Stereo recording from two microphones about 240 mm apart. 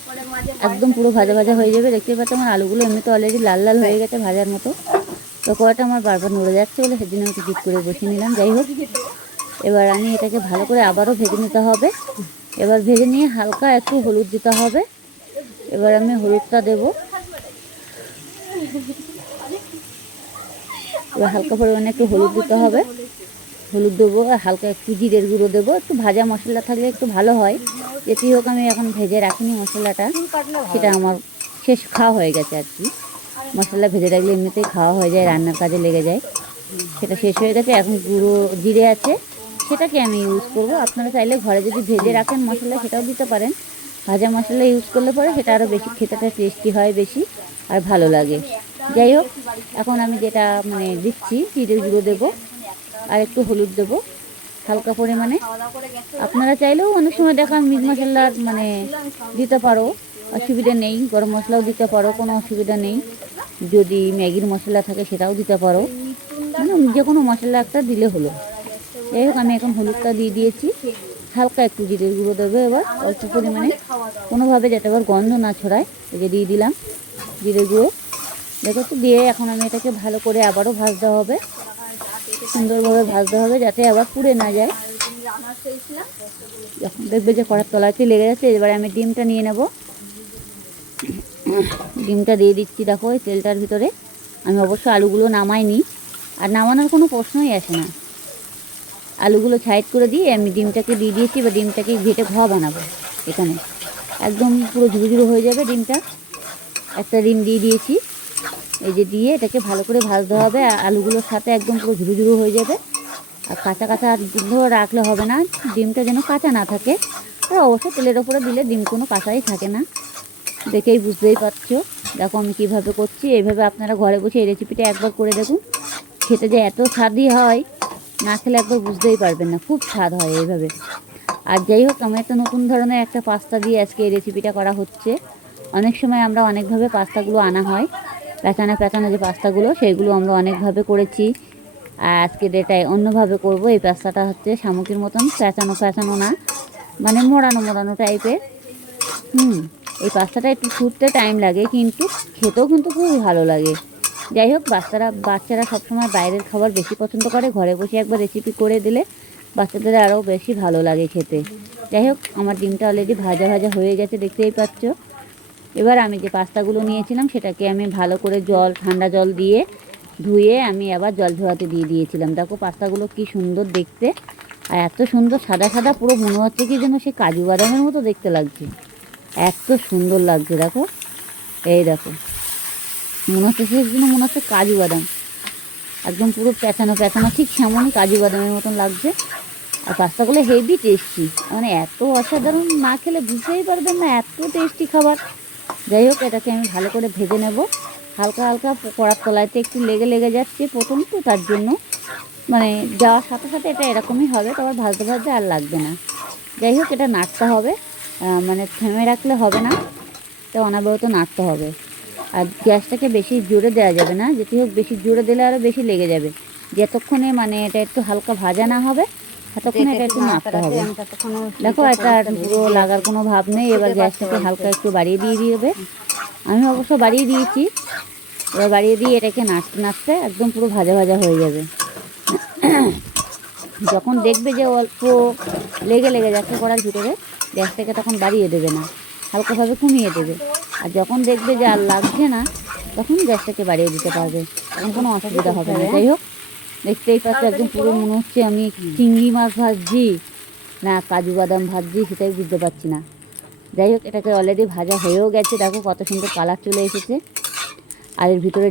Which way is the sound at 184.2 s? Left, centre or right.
Right.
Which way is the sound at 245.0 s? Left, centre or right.
Right.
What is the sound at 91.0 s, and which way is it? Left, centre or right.
Speech, right.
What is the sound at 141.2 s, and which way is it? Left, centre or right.
Speech, right.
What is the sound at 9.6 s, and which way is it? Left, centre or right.
Sizzle, right.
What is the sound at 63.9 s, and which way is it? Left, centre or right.
Speech, right.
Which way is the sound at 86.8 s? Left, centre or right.
Right.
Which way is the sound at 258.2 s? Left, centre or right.
Right.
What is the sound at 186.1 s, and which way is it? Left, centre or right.
Speech, right.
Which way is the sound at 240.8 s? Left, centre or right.
Right.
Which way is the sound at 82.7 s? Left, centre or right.
Right.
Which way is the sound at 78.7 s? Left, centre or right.
Right.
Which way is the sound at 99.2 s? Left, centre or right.
Right.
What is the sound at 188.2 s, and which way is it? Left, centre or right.
Speech, right.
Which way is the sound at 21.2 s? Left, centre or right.
Right.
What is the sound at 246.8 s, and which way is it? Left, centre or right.
Stir, right.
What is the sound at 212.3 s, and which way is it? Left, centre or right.
Speech, right.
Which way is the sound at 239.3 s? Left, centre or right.
Right.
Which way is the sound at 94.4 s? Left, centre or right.
Right.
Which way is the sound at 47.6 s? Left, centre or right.
Right.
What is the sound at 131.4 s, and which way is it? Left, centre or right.
Stir, right.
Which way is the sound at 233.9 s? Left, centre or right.
Right.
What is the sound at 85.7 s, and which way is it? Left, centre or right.
Speech, right.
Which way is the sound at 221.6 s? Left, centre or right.
Right.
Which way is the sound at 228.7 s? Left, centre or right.
Right.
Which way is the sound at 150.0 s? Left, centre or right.
Right.